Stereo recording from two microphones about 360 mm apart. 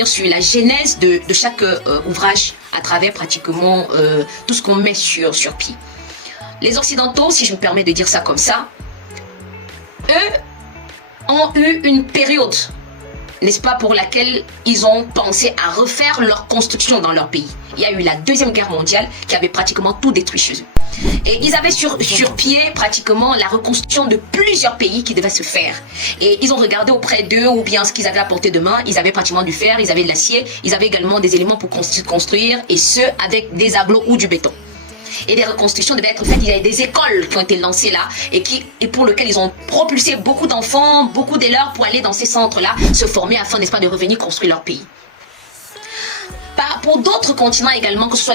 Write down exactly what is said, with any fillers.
sur la genèse de, de chaque euh, ouvrage à travers pratiquement euh, tout ce qu'on met sur, sur pied. Les Occidentaux, si je me permets de dire ça comme ça, eux ont eu une période, n'est-ce pas, pour laquelle ils ont pensé à refaire leur construction dans leur pays. Il y a eu la Deuxième Guerre mondiale qui avait pratiquement tout détruit chez eux. Et ils avaient sur, sur pied pratiquement la reconstruction de plusieurs pays qui devaient se faire. Et ils ont regardé auprès d'eux ou bien ce qu'ils avaient à portée de main. Ils avaient pratiquement du fer, ils avaient de l'acier, ils avaient également des éléments pour construire, et ce avec des agglos ou du béton. Et des reconstructions devaient être faites. Il y a des écoles qui ont été lancées là et, qui, et pour lesquelles ils ont propulsé beaucoup d'enfants, beaucoup d'élèves pour aller dans ces centres-là, se former afin, n'est-ce pas, de revenir construire leur pays. Pour d'autres continents également, que ce soit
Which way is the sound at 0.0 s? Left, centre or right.
Right.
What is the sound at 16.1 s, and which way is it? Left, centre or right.
Speech, right.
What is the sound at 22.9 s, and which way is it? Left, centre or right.
Speech, right.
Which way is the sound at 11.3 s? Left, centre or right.
Right.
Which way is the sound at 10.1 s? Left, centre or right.
Right.